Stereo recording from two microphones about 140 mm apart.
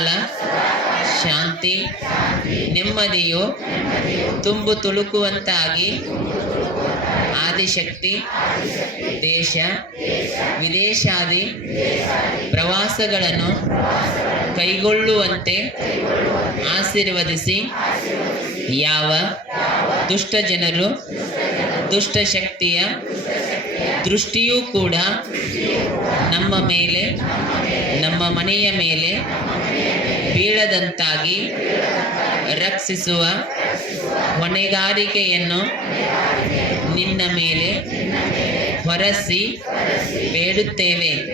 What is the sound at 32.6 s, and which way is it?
Speech, 35° right (ahead or behind).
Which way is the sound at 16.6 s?
35° right (ahead or behind).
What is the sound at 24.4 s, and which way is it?
Speech, 35° right (ahead or behind).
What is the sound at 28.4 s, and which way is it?
Speech, 35° right (ahead or behind).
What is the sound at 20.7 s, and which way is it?
Speech, 35° right (ahead or behind).